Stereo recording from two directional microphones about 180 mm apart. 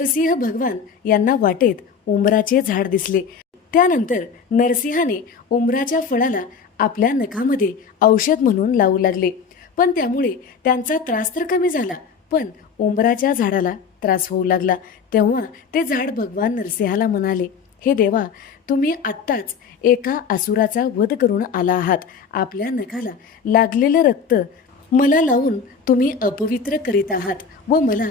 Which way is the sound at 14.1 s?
55° left (ahead or behind).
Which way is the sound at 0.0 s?
50° left (ahead or behind).